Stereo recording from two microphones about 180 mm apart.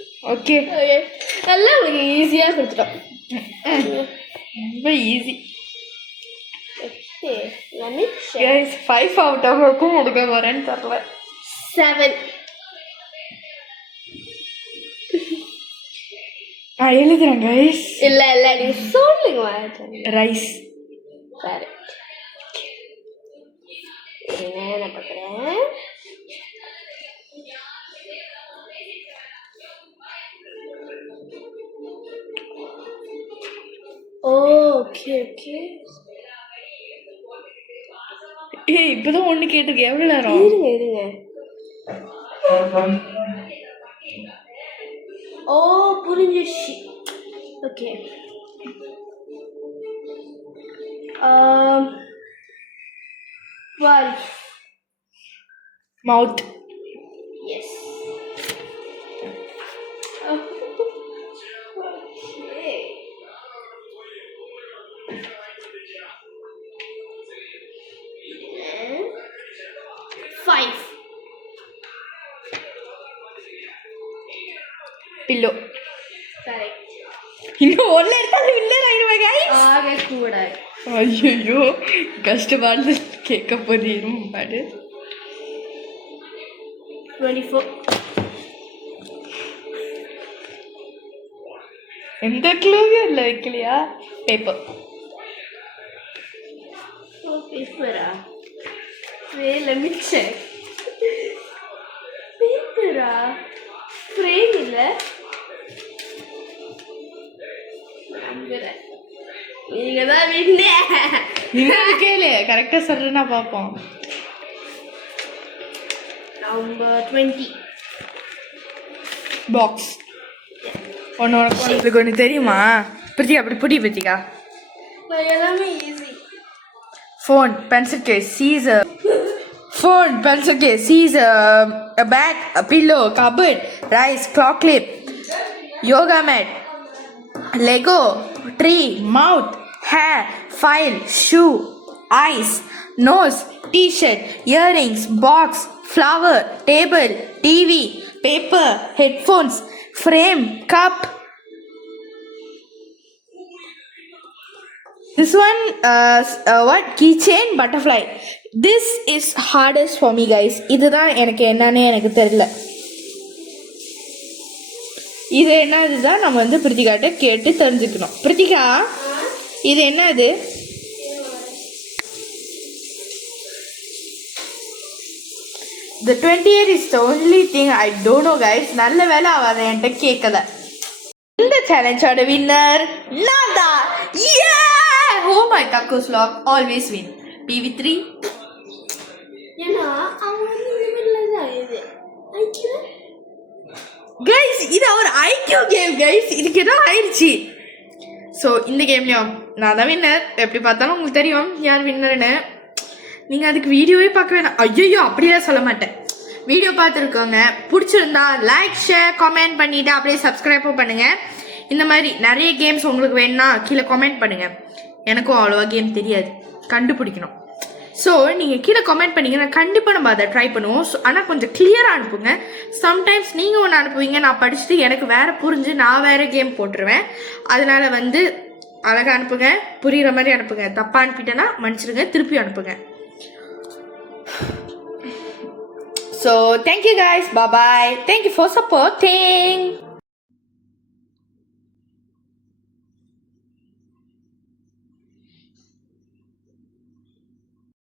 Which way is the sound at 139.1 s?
35° right (ahead or behind).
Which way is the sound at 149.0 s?
25° right (ahead or behind).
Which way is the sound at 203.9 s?
90° right.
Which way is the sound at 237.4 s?
40° left (ahead or behind).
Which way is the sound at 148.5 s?
40° right (ahead or behind).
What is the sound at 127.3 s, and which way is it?
A woman's voice, 10° left (ahead or behind).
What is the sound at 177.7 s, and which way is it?
A woman's voice, 50° left (ahead or behind).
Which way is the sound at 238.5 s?
55° left (ahead or behind).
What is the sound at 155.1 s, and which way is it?
Speech, 25° right (ahead or behind).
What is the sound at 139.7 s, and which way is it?
Cough, 15° right (ahead or behind).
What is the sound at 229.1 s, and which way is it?
A woman's voice, 10° right (ahead or behind).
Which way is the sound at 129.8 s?
25° right (ahead or behind).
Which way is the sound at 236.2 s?
50° left (ahead or behind).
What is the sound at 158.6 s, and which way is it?
A woman's voice, 25° right (ahead or behind).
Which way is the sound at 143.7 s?
40° right (ahead or behind).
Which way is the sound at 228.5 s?
90° right.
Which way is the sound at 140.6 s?
15° right (ahead or behind).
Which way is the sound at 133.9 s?
15° right (ahead or behind).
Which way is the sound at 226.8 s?
80° right.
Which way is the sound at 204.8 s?
10° right (ahead or behind).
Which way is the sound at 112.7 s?
20° left (ahead or behind).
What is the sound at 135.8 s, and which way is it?
A woman's voice, 20° right (ahead or behind).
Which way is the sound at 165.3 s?
35° right (ahead or behind).